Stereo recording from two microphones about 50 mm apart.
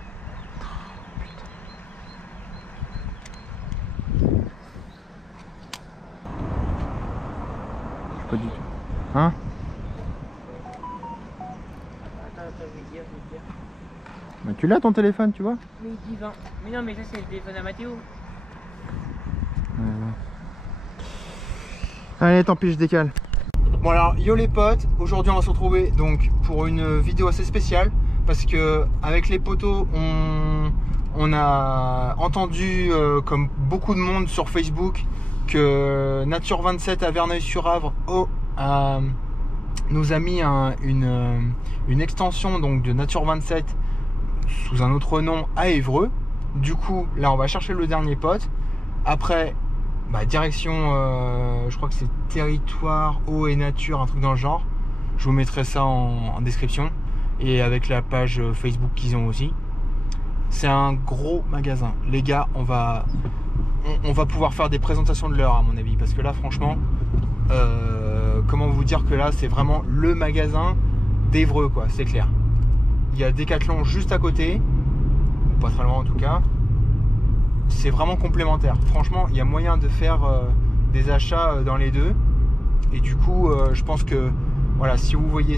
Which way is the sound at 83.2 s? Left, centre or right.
Centre.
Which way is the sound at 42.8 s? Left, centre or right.
Left.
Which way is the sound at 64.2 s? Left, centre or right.
Centre.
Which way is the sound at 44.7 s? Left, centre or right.
Centre.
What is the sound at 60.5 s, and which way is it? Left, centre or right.
Speech, centre.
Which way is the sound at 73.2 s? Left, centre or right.
Centre.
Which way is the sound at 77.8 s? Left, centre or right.
Centre.